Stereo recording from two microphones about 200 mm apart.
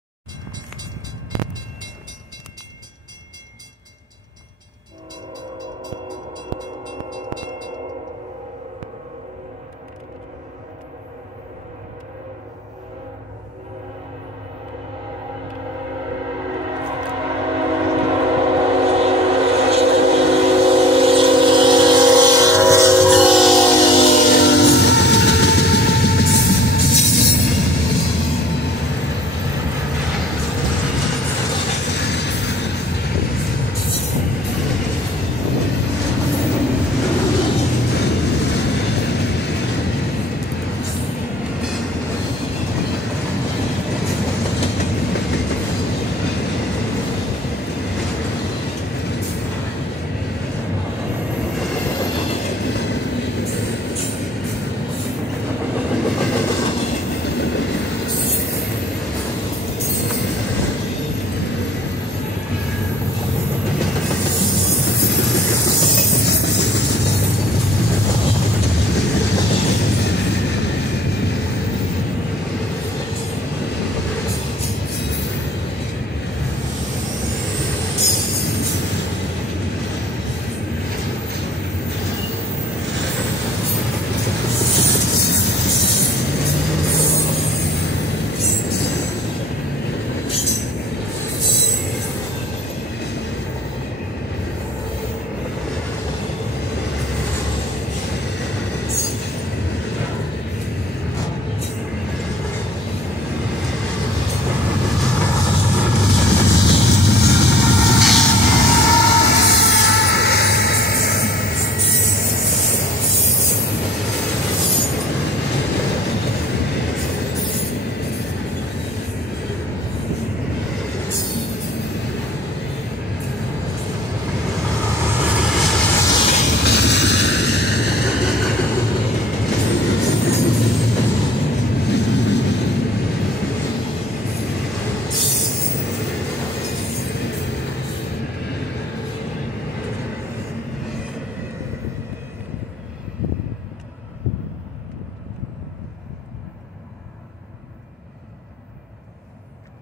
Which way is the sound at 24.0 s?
40° left (ahead or behind).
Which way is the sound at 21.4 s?
25° right (ahead or behind).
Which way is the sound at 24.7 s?
60° left (ahead or behind).